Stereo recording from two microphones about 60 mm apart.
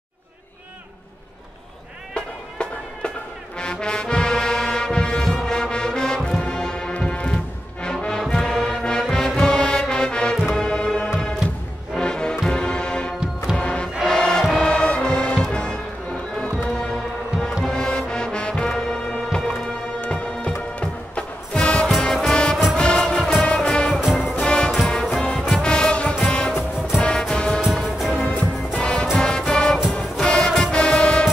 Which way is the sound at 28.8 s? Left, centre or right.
Centre.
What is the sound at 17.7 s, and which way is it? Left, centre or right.
Music, centre.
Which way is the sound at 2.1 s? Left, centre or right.
Centre.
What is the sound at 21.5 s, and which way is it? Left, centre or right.
Music, centre.